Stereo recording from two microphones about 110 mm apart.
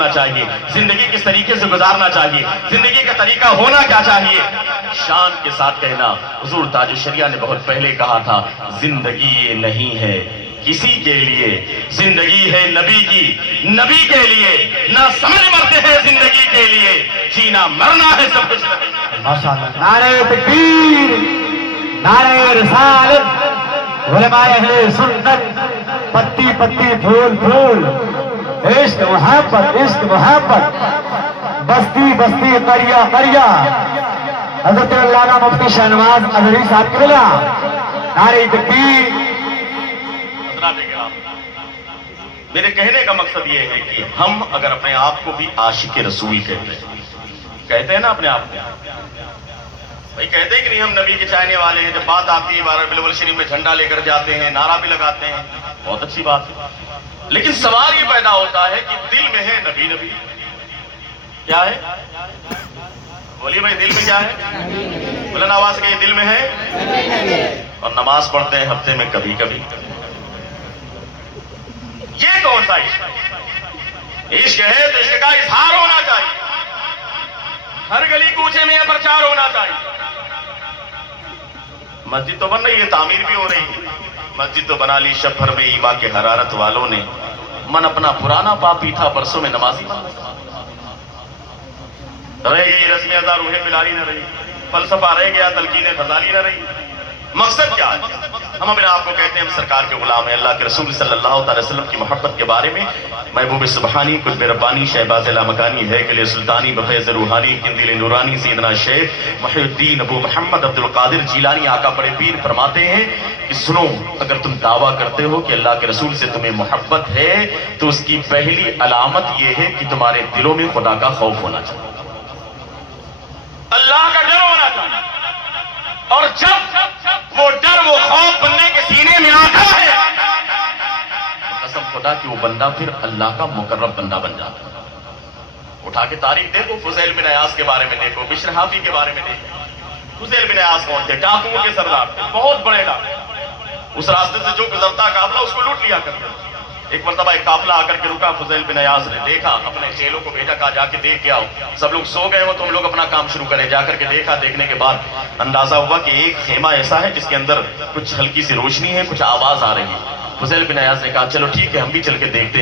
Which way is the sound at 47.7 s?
40° right (ahead or behind).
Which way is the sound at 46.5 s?
35° right (ahead or behind).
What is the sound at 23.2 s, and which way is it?
A man's voice, 45° right (ahead or behind).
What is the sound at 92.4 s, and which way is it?
A man's voice, 40° right (ahead or behind).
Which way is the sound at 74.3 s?
40° right (ahead or behind).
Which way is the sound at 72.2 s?
40° right (ahead or behind).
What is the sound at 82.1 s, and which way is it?
A man's voice, 40° right (ahead or behind).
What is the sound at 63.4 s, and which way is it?
A man's voice, 40° right (ahead or behind).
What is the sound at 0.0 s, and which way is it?
A man's voice, 40° right (ahead or behind).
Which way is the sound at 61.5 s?
35° right (ahead or behind).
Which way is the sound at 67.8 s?
40° right (ahead or behind).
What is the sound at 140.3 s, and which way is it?
A man's voice, 40° right (ahead or behind).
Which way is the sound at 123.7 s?
40° right (ahead or behind).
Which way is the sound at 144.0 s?
35° right (ahead or behind).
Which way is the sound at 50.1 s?
40° right (ahead or behind).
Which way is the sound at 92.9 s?
40° right (ahead or behind).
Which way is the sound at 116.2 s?
40° right (ahead or behind).